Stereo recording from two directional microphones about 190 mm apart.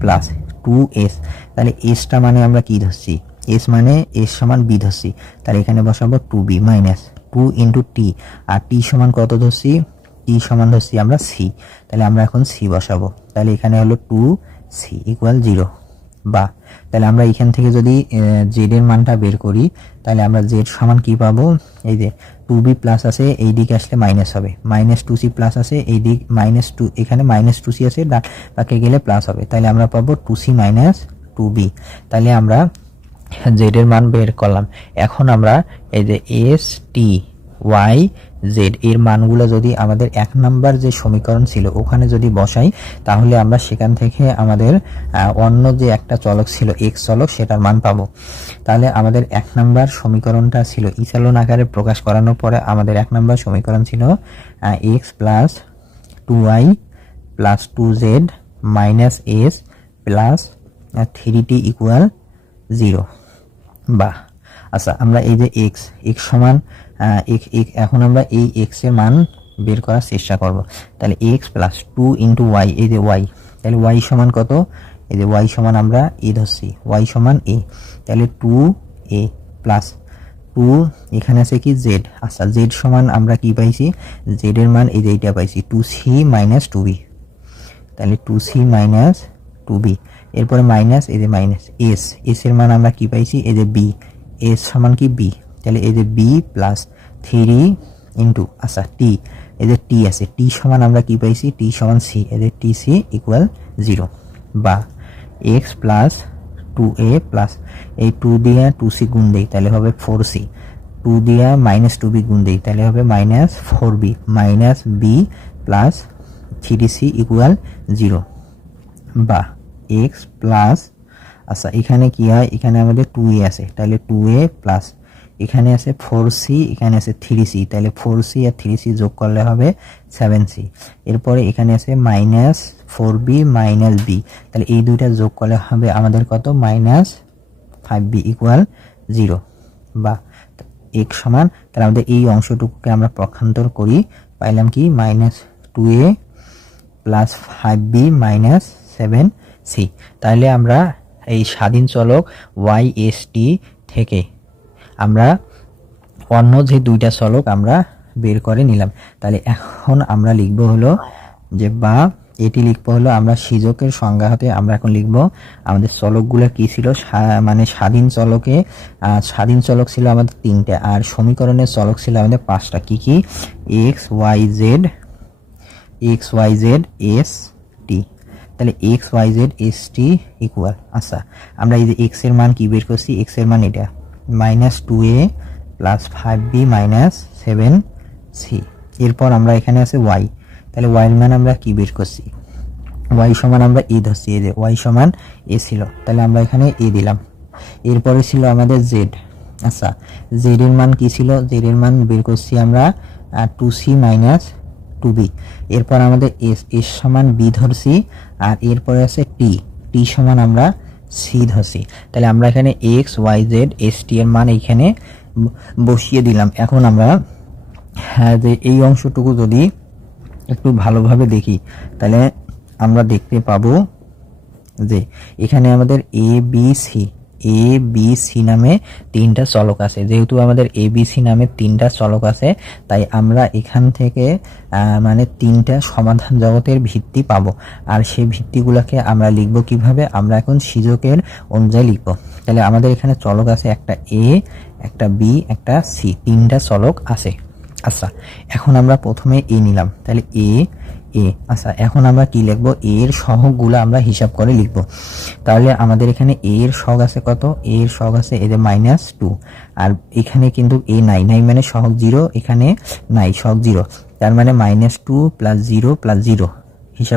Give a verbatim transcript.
Plus two S, তাহলে এসটা মানে আমরা কি ধরছি, এস মানে এস সমান বি ধরছি, তাহলে এখানে বসাবো two B minus two into T, আর টি সমান কত ধরছি, টি সমান ধরছি আমরা সি, তাহলে আমরা এখন সি বসাবো, তাহলে এখানে হলো টু সি ইকুয়াল জিরো। বা তাহলে আমরা এখান থেকে যদি জেড এর মানটা বের করি, তাহলে আমরা জেড সমান কি পাবো, এই যে টু বি প্লাস আছে এই দিকে আসলে মাইনাস হবে, মাইনাস টু সি প্লাস আছে এই দিক মাইনাস টু, এখানে মাইনাস টু সি আছে বাকি গেলে প্লাস হবে, তাহলে আমরা পাবো two C minus two B. তাহলে আমরা জেড এর মান বের করলাম। এখন আমরা এই যে এস টি ওয়াই জেড এর মানগুলো যদি আমাদের এক নাম্বার যে সমীকরণ ছিল ওখানে যদি বসাই, তাহলে আমরা সেখান থেকে আমাদের অন্য যে একটা চলক ছিল এক্স চলক সেটার মান পাবো। তাহলে আমাদের এক নাম্বার সমীকরণটা ছিল ইথালন আকারে প্রকাশ করানোর পরে আমাদের এক নাম্বার সমীকরণ ছিল x plus two Y plus to Z minus S plus three T equal zero. বা আচ্ছা, আমরা এই যে এক্স এক্স সমান এখন আমরা এই এক্স এর মান বের করার চেষ্টা করব। তাহলে x plus two into Y, এই যে ওয়াই, তাহলে ওয়াই সমান কত, এই যে ওয়াই সমান আমরা এ ধরছি, ওয়াই সমান এ, তাহলে টু এ প্লাস টু এখানে আছে কি জেড। আচ্ছা, জেড সমান আমরা কি পাইছি, জেড এর মান এই যে এইটা পাইছি two C minus two B, তাহলে two C minus two B, এরপরে মাইনাস এই যে মাইনাস এস, এস এর মান আমরা কি পাইছি, এই যে বি, এস সমান কি বি, তাহলে এই যে বি প্লাস থ্রি ইন্টু আচ্ছা টি, এই যে টি আছে, টি সমান আমরা কি পাইছি, টি সমান সি, এই যে টি সি ইকুয়াল জিরো। বা এক্স প্লাস টু এ প্লাস এই টু দিয়ে টু সি গুণ দেই তাহলে হবে ফোর সি, টু দিয়ে মাইনাস টু বি গুণ দেই তাহলে হবে minus four B minus B plus three C equal zero. বা এক্স প্লাস আচ্ছা এখানে কি হয়, এখানে আমাদের টু এ আছে, তাহলে টু এ প্লাস এখানে আছে ফোর সি, এখানে আছে থ্রি সি, তাহলে ফোর সি আর থ্রি সি যোগ করলে হবে সেভেন সি, এরপরে এখানে আছে minus four B minus B, তাহলে এই দুইটা যোগ করলে হবে আমাদের কত, minus five B equal zero. বা এক্স সমান, তাহলে আমাদের এই অংশটুকুকে আমরা পক্ষান্তর করি, পাইলাম কি মাইনাস টু এ plus five B minus seven C. তাহলে আমরা এই স্বাধীন চলক ওয়াই এস টি থেকে আমরা অন্য যে দুইটা চলক আমরা বের করে নিলাম। তাহলে এখন আমরা লিখব হলো যে, বা এটি লিখব হলো আমরা সূচকের সংজ্ঞা হতে আমরা এখন লিখব আমাদের চলকগুলো কি ছিল, মানে স্বাধীন চলকে স্বাধীন চলক ছিল আমাদের তিনটা, আর সমীকরণের চলক ছিল আমাদের পাঁচটা। কি কি, x Y Z, x Y Z S T. তাহলে x Y Z S T equal, আচ্ছা আমরা এই যে এক্স এর মান কি বের করছি, এক্স এর মান এটা মাইনাস টু এ plus five B minus seven C, এরপর আমরা এখানে আছে ওয়াই, তাহলে ওয়াই এর মান আমরা কি বের করছি, ওয়াই সমান আমরা এ ধরছি, এই যে ওয়াই সমান এ ছিল, তাহলে আমরা এখানে এ দিলাম। এরপরে ছিল আমাদের জেড, আচ্ছা জেড এর মান কি ছিল, জেড এর মান বের করছি আমরা two C minus two B, এরপর আমাদের এস, এস সমান বি ধরছি, আর এরপরে আছে টি, টি সমান আমরা সি ধরছি। তাহলে আমরা এখানে x Y Z S T এর মান এইখানে বসিয়ে দিলাম। এখন আমরা হ্যাঁ যে এই অংশটুকু যদি একটু ভালোভাবে দেখি, তাহলে আমরা দেখতে পাবো যে এখানে আমাদের A B C, A B C নামে তিনটা চলক আছে। যেহেতু আমাদের এ বি সি নামে তিনটা চলক আছে, তাই আমরা এখান থেকে মানে তিনটা সমাধান জগতের ভিত্তি পাবো, আর সেই ভিত্তিগুলোকে আমরা লিখব কিভাবে, আমরা এখন সূচকের অনুযায়ী লিখব। তাহলে আমাদের এখানে চলক আছে একটা এ, একটা বি, একটা সি, তিনটা চলক আছে। আচ্ছা এখন আমরা প্রথমে এ নিলাম, তাহলে এ এ আচ্ছা এখন আমরা কি লিখব, এর সহগগুলো আমরা হিসাব করে লিখব। তাহলে আমাদের এখানে এ এর সহগ আছে কত, এ এর সহগ আছে এই যে মাইনাস টু, আর এখানে কিন্তু এ নাই, নাই মানে সহগ জিরো, এখানে নাই সহগ জিরো, তার মানে minus two plus zero plus zero হিসাব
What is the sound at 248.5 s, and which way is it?
Speech, 10° left (ahead or behind).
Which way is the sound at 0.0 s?
10° left (ahead or behind).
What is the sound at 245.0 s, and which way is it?
Speech, 10° left (ahead or behind).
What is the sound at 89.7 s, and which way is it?
Speech, 15° left (ahead or behind).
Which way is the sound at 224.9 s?
10° left (ahead or behind).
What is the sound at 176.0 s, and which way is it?
Speech, 20° left (ahead or behind).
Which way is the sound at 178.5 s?
10° left (ahead or behind).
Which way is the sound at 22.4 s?
15° left (ahead or behind).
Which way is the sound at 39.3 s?
15° left (ahead or behind).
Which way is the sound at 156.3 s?
Centre (ahead or behind).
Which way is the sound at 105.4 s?
5° left (ahead or behind).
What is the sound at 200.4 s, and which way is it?
Speech, 25° left (ahead or behind).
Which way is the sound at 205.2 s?
20° left (ahead or behind).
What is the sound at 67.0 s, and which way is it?
Speech, 15° left (ahead or behind).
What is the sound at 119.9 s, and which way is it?
Speech, 10° left (ahead or behind).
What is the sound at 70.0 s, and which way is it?
Speech, 10° left (ahead or behind).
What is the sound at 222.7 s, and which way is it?
Speech, 10° left (ahead or behind).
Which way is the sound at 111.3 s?
10° left (ahead or behind).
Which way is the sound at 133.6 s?
15° left (ahead or behind).